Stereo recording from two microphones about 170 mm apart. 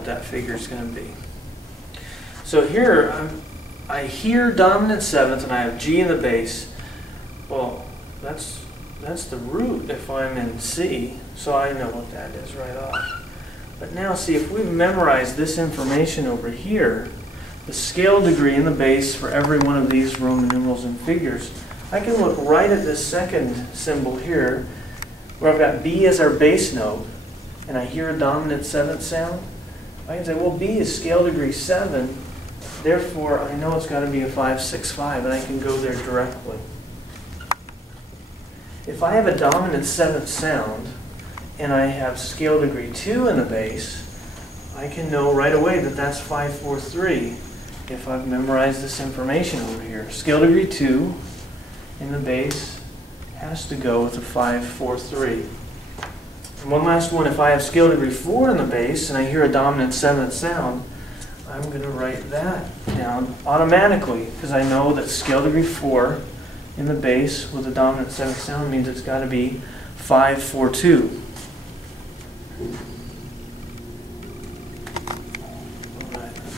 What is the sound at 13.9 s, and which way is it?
Speech, centre (ahead or behind).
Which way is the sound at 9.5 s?
10° left (ahead or behind).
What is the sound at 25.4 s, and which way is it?
Speech, 5° left (ahead or behind).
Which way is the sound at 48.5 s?
Centre (ahead or behind).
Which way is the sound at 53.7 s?
5° left (ahead or behind).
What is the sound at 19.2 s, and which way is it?
Speech, 20° left (ahead or behind).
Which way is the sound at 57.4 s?
5° left (ahead or behind).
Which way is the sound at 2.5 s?
Centre (ahead or behind).